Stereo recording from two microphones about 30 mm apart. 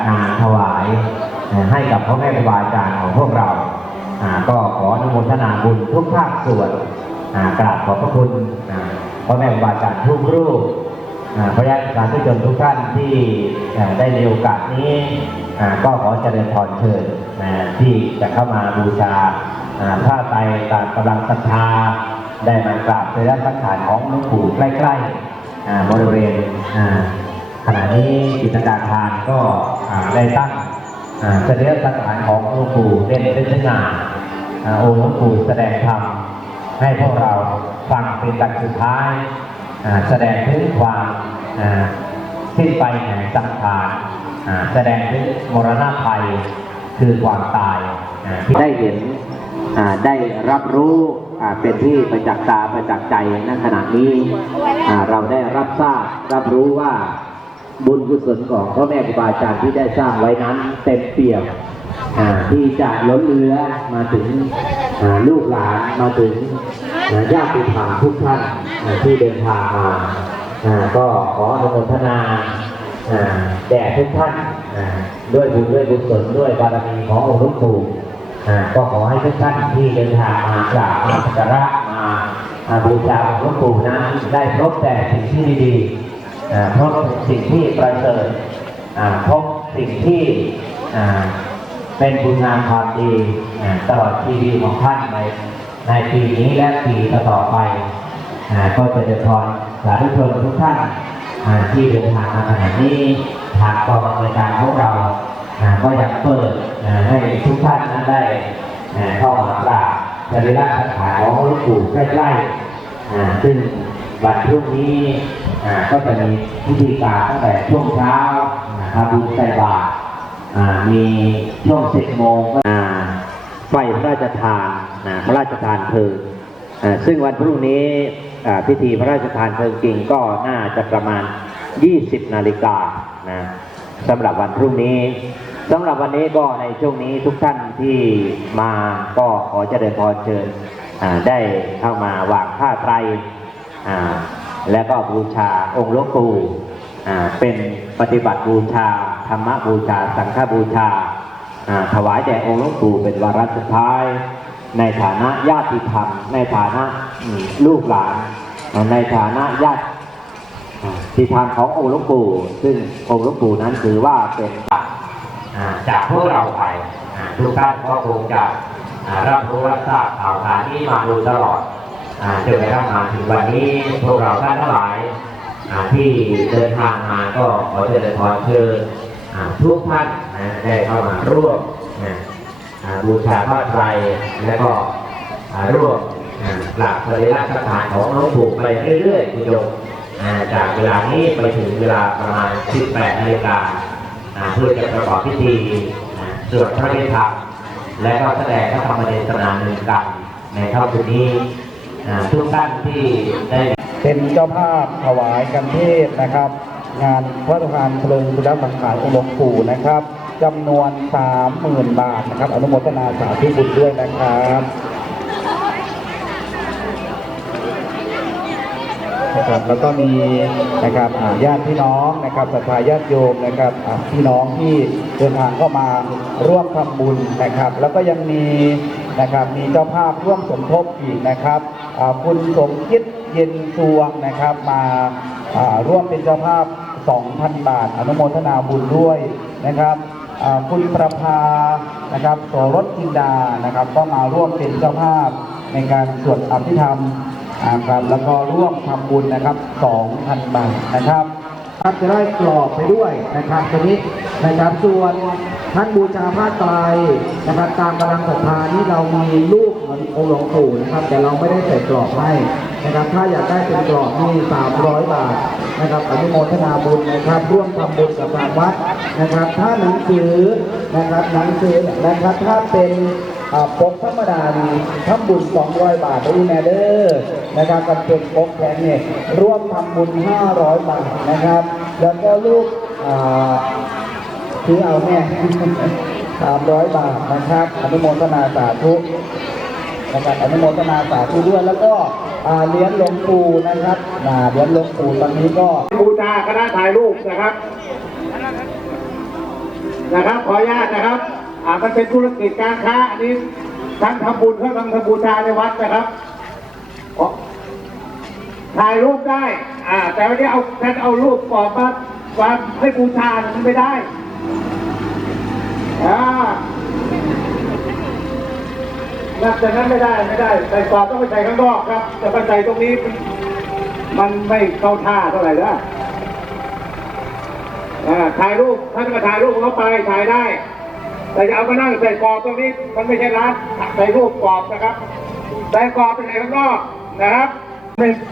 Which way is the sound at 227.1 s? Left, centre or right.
Centre.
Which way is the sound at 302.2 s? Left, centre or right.
Centre.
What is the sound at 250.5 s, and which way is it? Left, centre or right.
A man's voice, centre.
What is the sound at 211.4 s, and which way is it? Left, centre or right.
A man's voice, centre.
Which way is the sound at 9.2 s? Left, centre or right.
Centre.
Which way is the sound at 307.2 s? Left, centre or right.
Centre.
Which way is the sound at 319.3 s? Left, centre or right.
Centre.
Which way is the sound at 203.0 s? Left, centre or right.
Centre.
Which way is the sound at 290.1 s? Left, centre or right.
Centre.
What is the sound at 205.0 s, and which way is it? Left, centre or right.
A man's voice, centre.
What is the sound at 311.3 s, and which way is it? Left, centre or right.
A man's voice, centre.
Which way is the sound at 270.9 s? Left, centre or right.
Centre.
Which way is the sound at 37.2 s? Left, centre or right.
Centre.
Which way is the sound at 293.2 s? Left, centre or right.
Centre.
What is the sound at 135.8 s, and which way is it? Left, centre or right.
A man's voice, centre.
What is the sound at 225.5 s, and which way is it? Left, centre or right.
A man's voice, centre.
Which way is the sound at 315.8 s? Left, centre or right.
Centre.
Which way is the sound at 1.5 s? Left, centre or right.
Centre.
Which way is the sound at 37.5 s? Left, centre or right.
Centre.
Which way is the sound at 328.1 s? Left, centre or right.
Centre.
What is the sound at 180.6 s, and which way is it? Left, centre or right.
A man's voice, centre.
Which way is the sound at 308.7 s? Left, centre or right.
Centre.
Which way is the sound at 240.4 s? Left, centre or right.
Centre.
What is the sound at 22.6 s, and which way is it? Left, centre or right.
Speech, centre.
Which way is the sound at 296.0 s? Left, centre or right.
Centre.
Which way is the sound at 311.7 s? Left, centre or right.
Centre.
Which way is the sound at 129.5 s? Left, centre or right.
Centre.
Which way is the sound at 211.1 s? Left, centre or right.
Centre.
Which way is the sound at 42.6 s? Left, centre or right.
Centre.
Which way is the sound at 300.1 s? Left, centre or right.
Centre.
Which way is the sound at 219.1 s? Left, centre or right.
Centre.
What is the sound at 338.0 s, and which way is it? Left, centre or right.
A man's voice, centre.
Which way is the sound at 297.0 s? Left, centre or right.
Centre.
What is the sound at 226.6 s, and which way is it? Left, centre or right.
A man's voice, centre.